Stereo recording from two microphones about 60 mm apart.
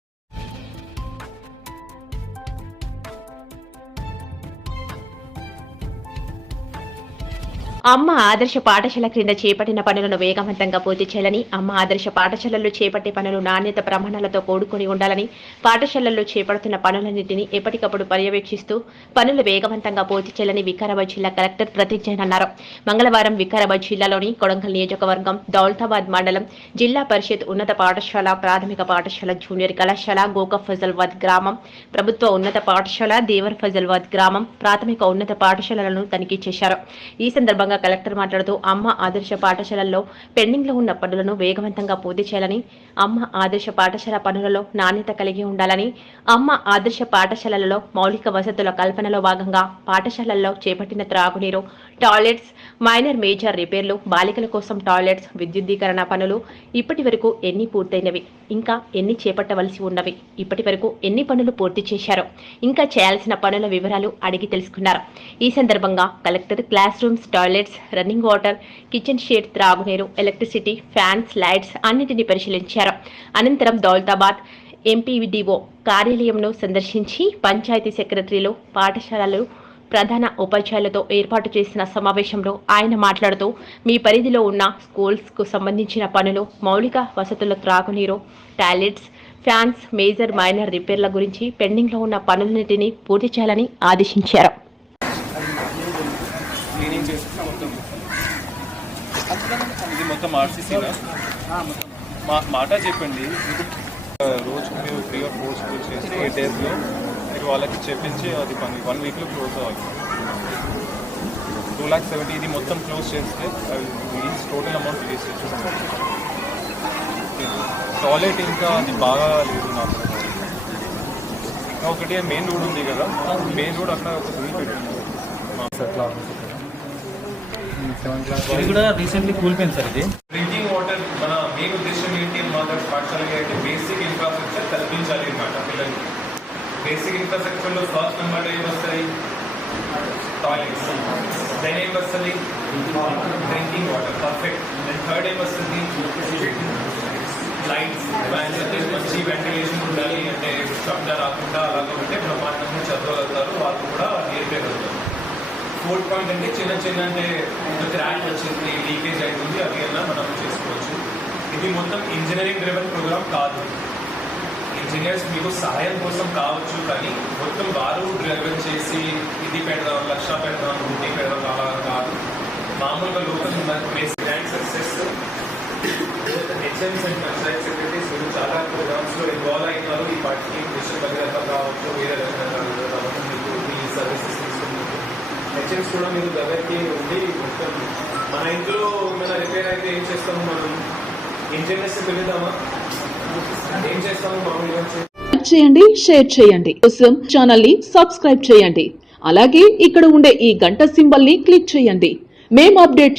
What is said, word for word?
అమ్మ ఆదర్శ పాఠశాల క్రింద చేపట్టిన పనులను వేగవంతంగా పూర్తి చేయాలని, అమ్మ ఆదర్శ పాఠశాలల్లో చేపట్టే పనులు నాణ్యత ప్రమాణాలతో కూడుకొని ఉండాలని, పాఠశాలల్లో చేపడుతున్న పనులన్నింటినీ ఎప్పటికప్పుడు పర్యవేక్షిస్తూ పనులు వేగవంతంగా పూర్తి చేయాలని వికారాబాద్ జిల్లా కలెక్టర్ ప్రతీక్ జైన్ అన్నారు. మంగళవారం వికారాబాద్ జిల్లాలోని కొడంగల్ నియోజకవర్గం దౌలతాబాద్ మండలం జిల్లా పరిషత్ ఉన్నత పాఠశాల, ప్రాథమిక పాఠశాల, జూనియర్ కళాశాల, గోకా ఫజల్వాద్ గ్రామం, ప్రభుత్వ ఉన్నత పాఠశాల, దేవర్ ఫజల్వాద్ గ్రామం, ప్రాథమిక ఉన్నత పాఠశాలలను తనిఖీ చేశారు. ఈ సందర్భంగా కలెక్టర్ మాట్లాడుతూ అమ్మ ఆదర్శ పాఠశాలల్లో పెండింగ్ లో ఉన్న పనులను వేగవంతంగా పూర్తి చేయాలని, అమ్మ ఆదర్శ పాఠశాల పనులలో నాణ్యత కలిగి ఉండాలని, అమ్మ ఆదర్శ పాఠశాలలలో మౌలిక వసతుల కల్పనలో భాగంగా పాఠశాలల్లో చేపట్టిన త్రాగునీరు, టాయిలెట్స్, మైనర్ మేజర్ రిపేర్లు, బాలికల కోసం టాయిలెట్స్, విద్యుద్దీకరణ పనులు ఇప్పటి వరకు ఎన్ని పూర్తయినవి, ఇంకా ఎన్ని చేపట్టవలసి ఉన్నవి, ఇప్పటి వరకు ఎన్ని పనులు పూర్తి చేశారో, ఇంకా చేయాల్సిన పనుల వివరాలు అడిగి తెలుసుకున్నారు. ఈ సందర్భంగా collector class rooms, toilets, running water, kitchen shed, త్రాగునీరు, ఎలక్ట్రిసిటీ, ఫ్యాన్స్, లైట్స్ అన్నింటినీ పరిశీలించారు. అనంతరం దౌలతాబాద్ ఎంపీడీఓ కార్యాలయంను సందర్శించి పంచాయతీ సెక్రటరీలు, పాఠశాలలు, ప్రధాన ఉపాధ్యాయులతో ఏర్పాటు చేసిన సమావేశంలో ఆయన మాట్లాడుతూ మీ పరిధిలో ఉన్న స్కూల్స్ కు సంబంధించిన పనులు, మౌలిక వసతుల, త్రాగునీరు, టాయిలెట్స్, ఫ్యాన్స్, మేజర్ మైనర్ రిపేర్ల గురించి పెండింగ్ లో ఉన్న పనులన్నింటినీ పూర్తి చేయాలని ఆదేశించారు. మొత్తం ఆర్సీసీనా మాట చెప్పండి. రోజు మీరు త్రీ ఆర్ ఫోర్ స్కూల్స్ చేసి ఎయిట్ డేస్లో మీరు వాళ్ళకి చెప్పించి అది పని వన్ వీక్లో క్లోజ్ అవ్వాలి. టూ ల్యాక్స్ సెవెంటీ ఇది మొత్తం క్లోజ్ చేస్తే మీన్స్ టోటల్ అమౌంట్ రిలీజ్ చేస్తాం. టాయిలెట్ ఇంకా అది బాగా లేదు నాకు. ఒకటి మెయిన్ రోడ్ ఉంది కదా, మెయిన్ రోడ్ అక్కడ ఒక స్కూల్ పెట్టింది. ఇది కూడా రీసెంట్లీ కూలిపోయింది సార్. ఇది డ్రింకింగ్ వాటర్ మన మెయిన్ ఉద్దేశం ఏంటి, మా పాఠశాలకి అయితే బేసిక్ ఇన్ఫ్రాస్ట్రక్చర్ కల్పించాలి అన్నమాట పిల్లలకి. బేసిక్ ఇన్ఫ్రాస్ట్రక్చర్లో ఫస్ట్ నెంబర్ ఏం వస్తుంది, టాయిలెట్స్, దెన్ ఏం వస్తుంది drinking water perfect, then third ఏం వస్తుంది లైట్స్, మంచి వెంటిలేషన్ ఉండాలి, అంటే శబ్ద రాకుండా అలాగే ఉంటే బ్రహ్మాండంగా చదవగలుగుతారు, వాళ్ళు కూడా నేర్పేయగలుగుతారు. ఫోర్త్ పాయింట్ అంటే చిన్న చిన్న అంటే క్రాక్ వచ్చింది, లీకేజ్ అవుతుంది, అది అలా మనం చేసుకోవచ్చు. ఇది మొత్తం ఇంజనీరింగ్ డ్రివెన్ ప్రోగ్రామ్ కాదు. ఇంజనీర్స్ మీకు సహాయం కోసం కావచ్చు, కానీ మొత్తం వారు డ్రివెన్ చేసి ఇది పెడదాం, లక్ష పెడదాం, నూటి పెడదాం అలా కాదు. మామూలుగా local basic success HMs and Panchayat secretaries మీరు చాలా ప్రోగ్రామ్స్లో ఇన్వాల్వ్ అయినారు. ఈ పార్టీకి మిషన్ భగీరథ కావచ్చు, వేరే రకాల కావచ్చు, మీకు ఈ సర్వీసెస్ తీసుకున్నారు. హెచ్ఎంస్ కూడా మీరు దగ్గరికి ఉండి మొత్తం మన ఇంట్లో ఏమైనా రిపేర్ అయితే ఏం చేస్తాము, మనం ఇంజనీర్స్ పిలుద్దామా, ఏం చేస్తాము మామూలుగా చేయండి. షేర్ చేయండి కోసం ఛానల్ ని సబ్స్క్రైబ్ చేయండి. అలాగే ఇక్కడ ఉండే ఈ గంట సింబల్ ని క్లిక్ చేయండి. మేము అప్డేట్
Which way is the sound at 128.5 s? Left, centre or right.
Centre.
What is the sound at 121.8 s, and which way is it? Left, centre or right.
Speech, centre.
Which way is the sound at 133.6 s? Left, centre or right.
Centre.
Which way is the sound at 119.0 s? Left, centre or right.
Left.